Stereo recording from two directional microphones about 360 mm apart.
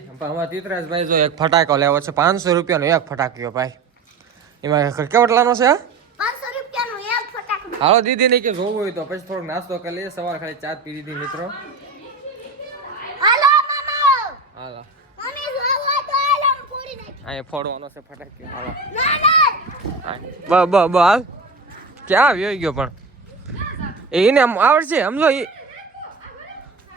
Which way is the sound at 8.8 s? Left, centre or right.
Centre.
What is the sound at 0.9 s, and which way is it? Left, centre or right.
Speech, centre.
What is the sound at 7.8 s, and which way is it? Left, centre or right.
Speech, centre.